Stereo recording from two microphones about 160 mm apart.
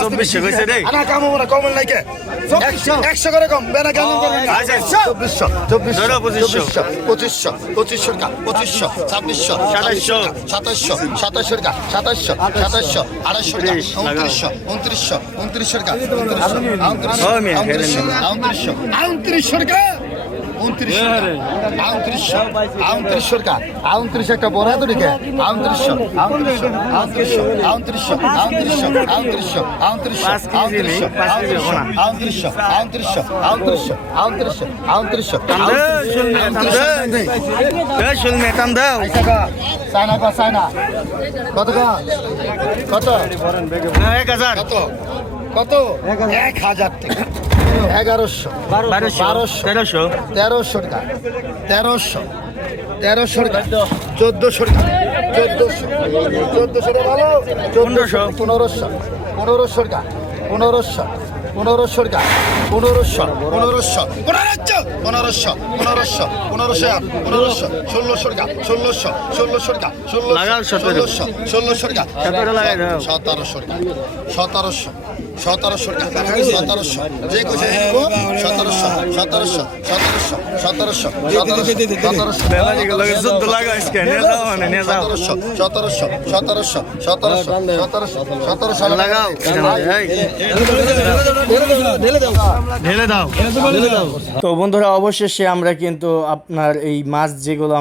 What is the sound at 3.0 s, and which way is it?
A man's voice, 25° right (ahead or behind).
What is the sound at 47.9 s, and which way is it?
Speech, 30° right (ahead or behind).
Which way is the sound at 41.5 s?
30° right (ahead or behind).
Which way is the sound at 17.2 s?
5° left (ahead or behind).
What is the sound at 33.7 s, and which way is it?
A man's voice, 30° right (ahead or behind).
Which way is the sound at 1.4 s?
35° right (ahead or behind).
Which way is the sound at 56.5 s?
60° right (ahead or behind).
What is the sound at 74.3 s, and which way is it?
A man's voice, 45° right (ahead or behind).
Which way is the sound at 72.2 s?
10° right (ahead or behind).